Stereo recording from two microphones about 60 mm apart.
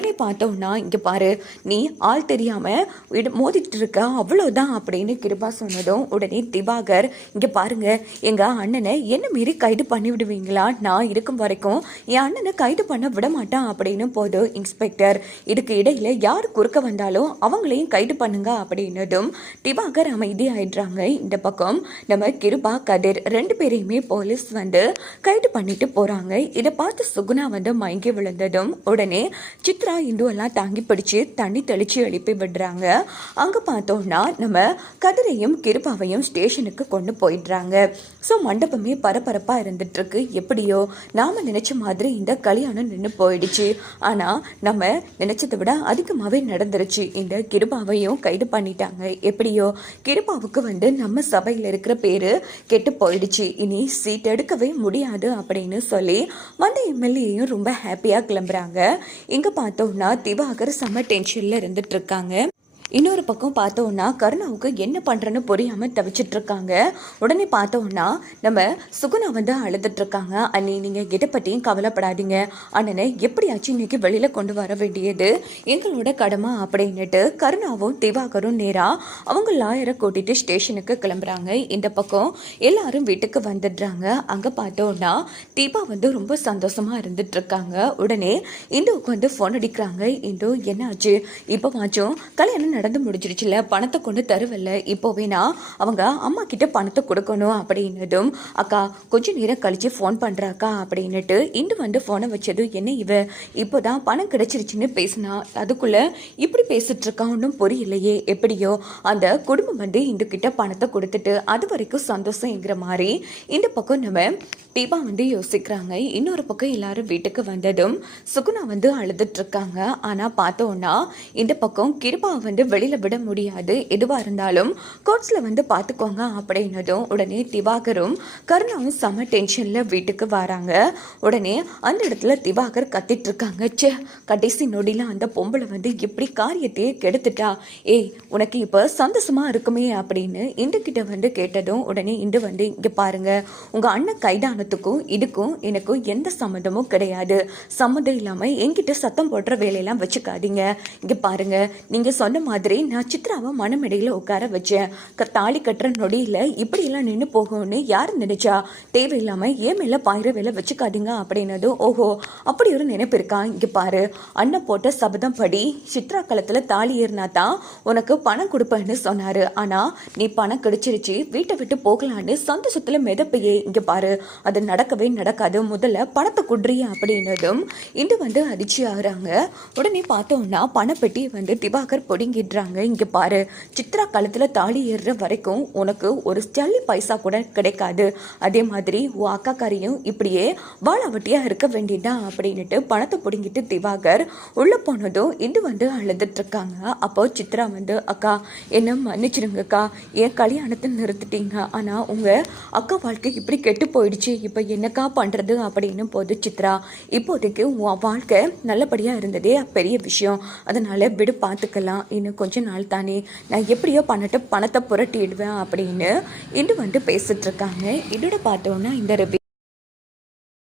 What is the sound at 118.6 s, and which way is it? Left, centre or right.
A woman's voice, right.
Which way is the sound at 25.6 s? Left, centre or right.
Centre.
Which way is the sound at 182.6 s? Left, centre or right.
Right.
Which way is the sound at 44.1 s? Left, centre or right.
Right.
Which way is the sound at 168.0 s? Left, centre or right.
Right.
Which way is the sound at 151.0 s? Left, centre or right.
Right.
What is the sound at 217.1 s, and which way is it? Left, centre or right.
A woman's voice, right.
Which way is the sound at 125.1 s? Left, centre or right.
Right.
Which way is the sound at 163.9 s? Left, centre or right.
Right.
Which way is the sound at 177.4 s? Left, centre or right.
Right.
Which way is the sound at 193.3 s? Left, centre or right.
Right.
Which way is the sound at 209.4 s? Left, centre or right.
Right.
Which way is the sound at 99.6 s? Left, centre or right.
Right.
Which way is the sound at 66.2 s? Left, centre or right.
Right.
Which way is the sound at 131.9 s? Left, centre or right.
Right.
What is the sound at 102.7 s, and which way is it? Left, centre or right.
A woman's voice, right.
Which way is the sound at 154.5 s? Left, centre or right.
Right.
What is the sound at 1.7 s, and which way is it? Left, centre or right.
A woman's voice, right.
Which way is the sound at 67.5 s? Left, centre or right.
Right.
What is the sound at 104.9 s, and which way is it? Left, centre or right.
A woman's voice, right.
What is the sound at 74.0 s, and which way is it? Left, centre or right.
A woman's voice, right.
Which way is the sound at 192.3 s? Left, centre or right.
Right.